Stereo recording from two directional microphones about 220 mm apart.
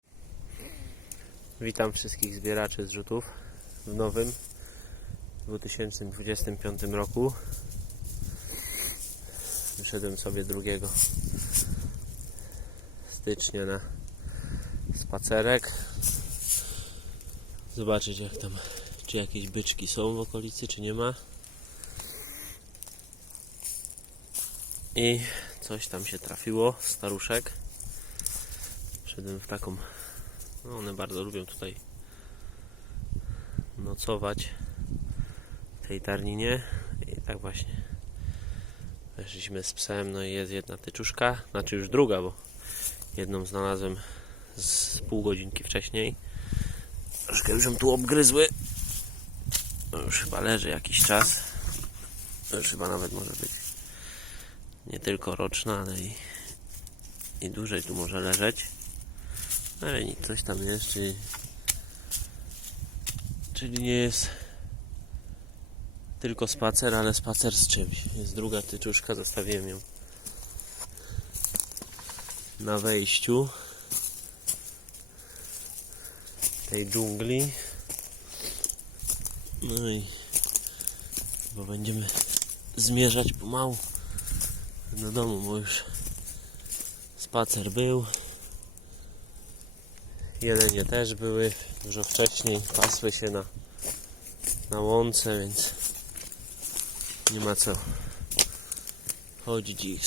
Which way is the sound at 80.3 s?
30° left (ahead or behind).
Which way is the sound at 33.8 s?
5° right (ahead or behind).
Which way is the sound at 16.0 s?
35° left (ahead or behind).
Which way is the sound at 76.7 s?
10° right (ahead or behind).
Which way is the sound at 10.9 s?
35° left (ahead or behind).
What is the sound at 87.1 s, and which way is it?
Speech, 25° right (ahead or behind).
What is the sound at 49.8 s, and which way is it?
Speech, 5° right (ahead or behind).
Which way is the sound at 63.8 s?
5° right (ahead or behind).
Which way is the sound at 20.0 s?
25° right (ahead or behind).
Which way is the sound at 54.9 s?
Centre (ahead or behind).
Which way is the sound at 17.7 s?
25° right (ahead or behind).